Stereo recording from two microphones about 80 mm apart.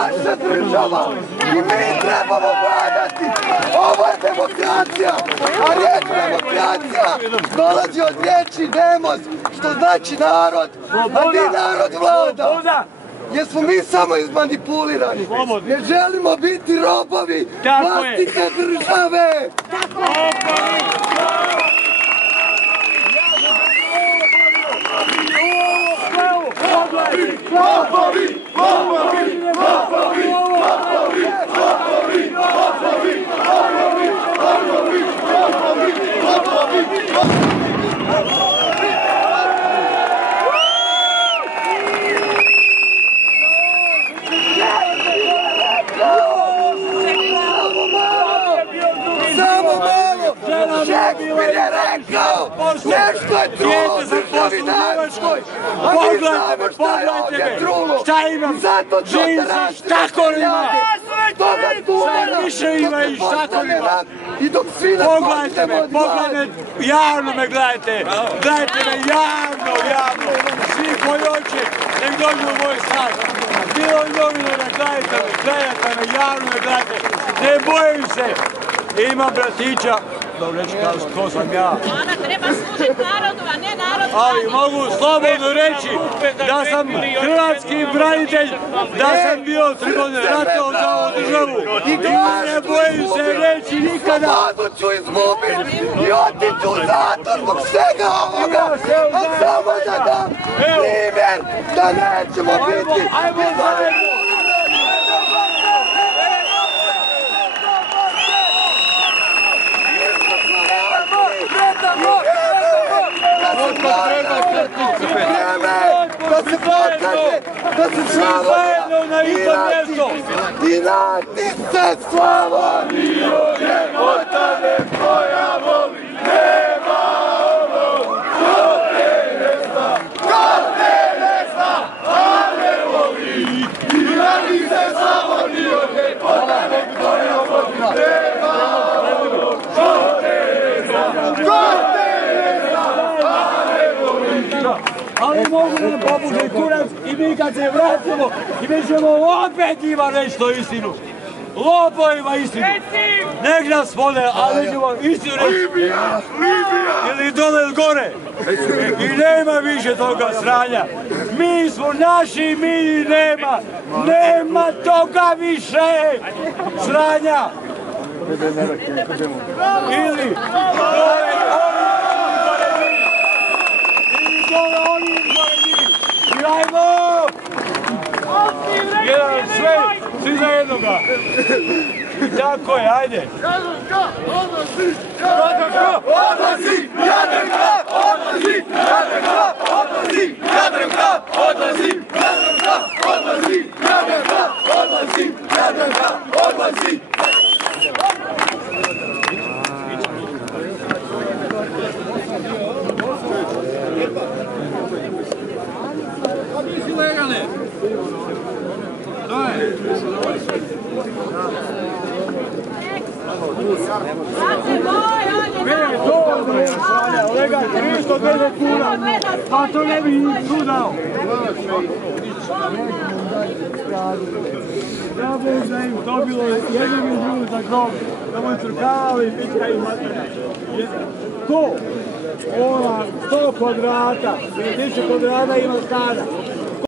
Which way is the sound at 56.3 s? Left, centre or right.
Right.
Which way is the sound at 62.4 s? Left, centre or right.
Centre.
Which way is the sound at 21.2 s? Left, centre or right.
Left.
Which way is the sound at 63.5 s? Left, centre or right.
Right.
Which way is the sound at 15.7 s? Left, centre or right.
Right.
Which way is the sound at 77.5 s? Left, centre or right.
Centre.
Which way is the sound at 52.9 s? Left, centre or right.
Right.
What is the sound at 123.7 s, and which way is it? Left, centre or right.
Battle cry, left.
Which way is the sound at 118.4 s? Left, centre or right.
Centre.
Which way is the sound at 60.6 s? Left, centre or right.
Left.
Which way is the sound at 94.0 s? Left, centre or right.
Right.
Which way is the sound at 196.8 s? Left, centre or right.
Right.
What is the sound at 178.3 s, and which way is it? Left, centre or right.
Run, left.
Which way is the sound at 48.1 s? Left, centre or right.
Right.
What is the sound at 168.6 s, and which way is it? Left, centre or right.
Crowd, left.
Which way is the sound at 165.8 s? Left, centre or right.
Centre.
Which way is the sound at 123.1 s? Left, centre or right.
Left.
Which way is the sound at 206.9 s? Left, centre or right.
Right.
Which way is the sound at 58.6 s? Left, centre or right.
Right.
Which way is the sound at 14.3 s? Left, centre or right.
Right.